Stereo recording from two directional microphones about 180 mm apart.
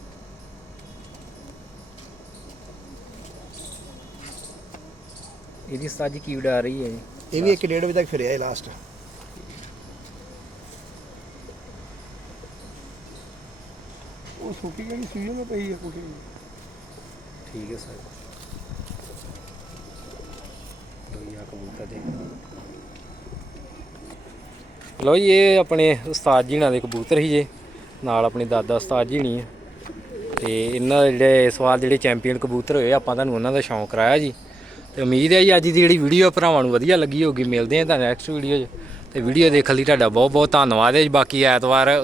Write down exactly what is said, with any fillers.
ਇਹਦੀ ਸੱਜ ਕੀ ਉਡਾ ਰਹੀ ਹੈ ਜੀ? ਇਹ ਵੀ ਇੱਕ ਡੇਢ ਵਜੇ ਤੱਕ ਫਿਰਿਆ ਹੈ ਲਾਸਟ। ਉਹ ਛੋਟੀ ਜਿਹੜੀ ਸੀ ਉਹਨੇ ਪਈ ਹੈ ਕੋਠੀ। ਠੀਕ ਹੈ ਸਰ। ਲੋਈਆ ਕਬੂਤਰ ਦੇ ਲੋ ਜੀ, ਇਹ ਆਪਣੇ ਉਸਤਾਦ ਜੀ ਨਾਲ ਦੇ ਕਬੂਤਰ ਹੀ ਜੇ, ਨਾਲ ਆਪਣੇ ਦਾਦਾ ਉਸਤਾਦ ਜੀ ਨਹੀਂ ਹੈ। ਤੇ ਇਹਨਾਂ ਦੇ ਜਿਹੜੇ ਇਸ ਵਾਰ ਜਿਹੜੇ ਚੈਂਪੀਅਨ ਕਬੂਤਰ ਹੋਏ ਆਪਾਂ ਤੁਹਾਨੂੰ ਉਹਨਾਂ ਦਾ ਸ਼ੌਂਕ ਕਰਾਇਆ ਜੀ। ਤੇ ਉਮੀਦ ਹੈ ਜੀ ਅੱਜ ਦੀ ਜਿਹੜੀ ਵੀਡੀਓ ਭਰਾਵਾਂ ਨੂੰ ਵਧੀਆ ਲੱਗੀ ਹੋਊਗੀ। ਮਿਲਦੇ ਹਾਂ ਤਾਂ ਨੈਕਸਟ ਵੀਡੀਓ 'ਚ। ਤੇ ਵੀਡੀਓ ਦੇਖਣ ਲਈ ਤੁਹਾਡਾ ਬਹੁਤ ਬਹੁਤ ਧੰਨਵਾਦ ਹੈ ਜੀ। ਬਾਕੀ ਐਤਵਾਰ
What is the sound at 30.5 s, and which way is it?
Speech, 5° left (ahead or behind).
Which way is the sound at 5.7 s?
10° left (ahead or behind).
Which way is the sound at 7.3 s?
35° right (ahead or behind).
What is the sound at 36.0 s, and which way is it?
Speech, centre (ahead or behind).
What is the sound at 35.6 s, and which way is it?
Speech, 15° left (ahead or behind).